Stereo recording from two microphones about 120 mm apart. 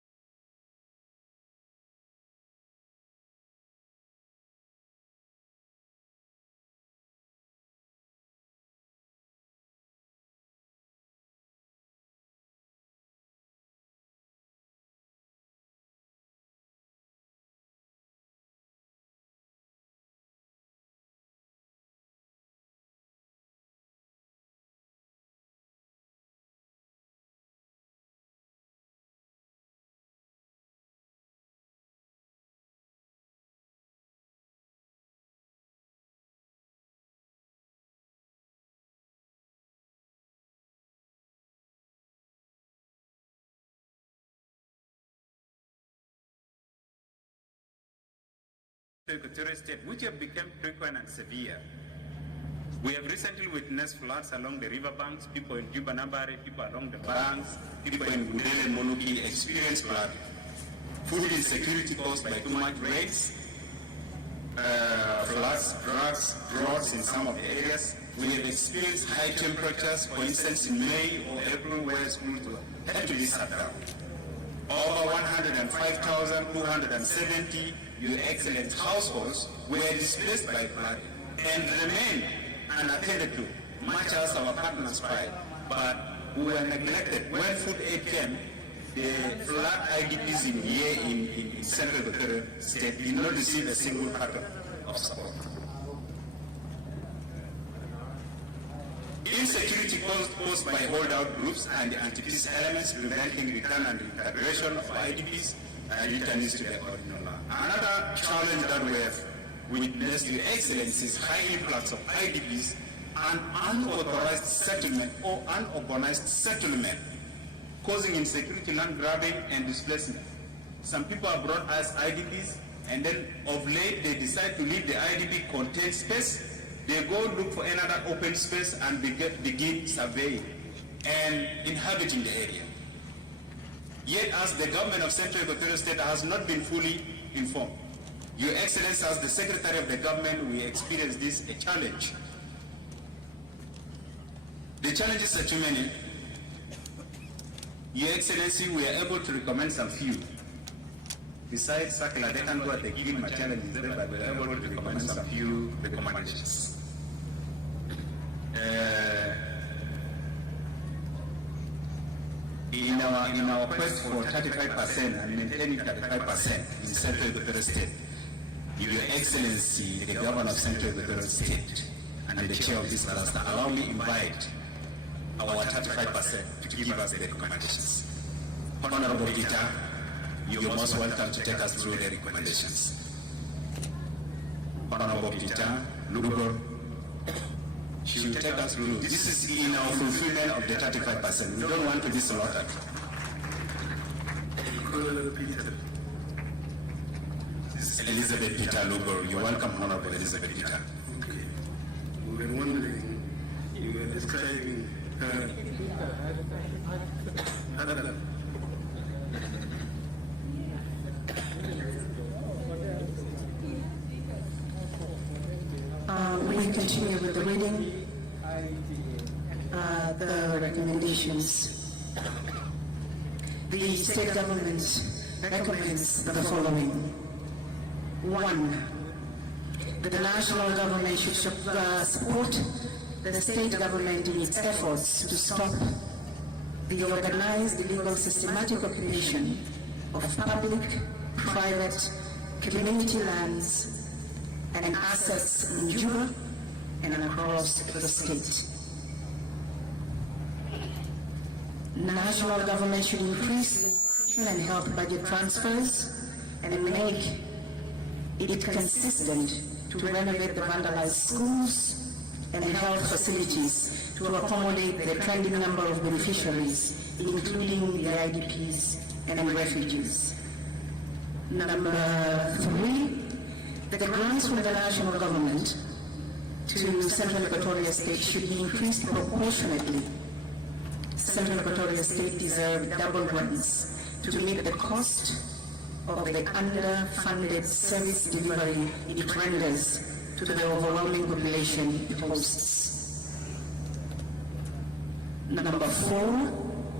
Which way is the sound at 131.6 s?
40° right (ahead or behind).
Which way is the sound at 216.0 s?
40° right (ahead or behind).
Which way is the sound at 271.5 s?
40° right (ahead or behind).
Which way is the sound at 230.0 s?
40° right (ahead or behind).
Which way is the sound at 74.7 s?
40° right (ahead or behind).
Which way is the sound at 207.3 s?
40° right (ahead or behind).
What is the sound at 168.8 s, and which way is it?
A man's voice, 35° right (ahead or behind).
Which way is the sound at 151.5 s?
40° right (ahead or behind).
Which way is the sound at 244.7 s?
35° right (ahead or behind).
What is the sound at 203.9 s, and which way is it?
A man's voice, 35° right (ahead or behind).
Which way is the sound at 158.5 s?
35° right (ahead or behind).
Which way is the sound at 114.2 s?
40° right (ahead or behind).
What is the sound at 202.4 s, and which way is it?
A man's voice, 35° right (ahead or behind).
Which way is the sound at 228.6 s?
35° right (ahead or behind).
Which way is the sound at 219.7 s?
40° right (ahead or behind).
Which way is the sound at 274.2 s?
40° right (ahead or behind).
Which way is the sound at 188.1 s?
35° right (ahead or behind).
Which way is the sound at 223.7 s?
35° right (ahead or behind).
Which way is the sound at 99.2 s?
35° right (ahead or behind).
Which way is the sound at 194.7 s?
40° right (ahead or behind).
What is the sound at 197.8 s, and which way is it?
A man's voice, 35° right (ahead or behind).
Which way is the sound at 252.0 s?
35° right (ahead or behind).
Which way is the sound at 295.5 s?
40° right (ahead or behind).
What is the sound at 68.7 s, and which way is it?
A man's voice, 35° right (ahead or behind).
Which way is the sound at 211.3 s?
45° right (ahead or behind).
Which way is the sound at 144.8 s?
40° right (ahead or behind).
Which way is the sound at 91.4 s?
35° right (ahead or behind).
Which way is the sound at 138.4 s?
35° right (ahead or behind).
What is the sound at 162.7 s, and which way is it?
A man's voice, 35° right (ahead or behind).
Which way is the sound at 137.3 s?
40° right (ahead or behind).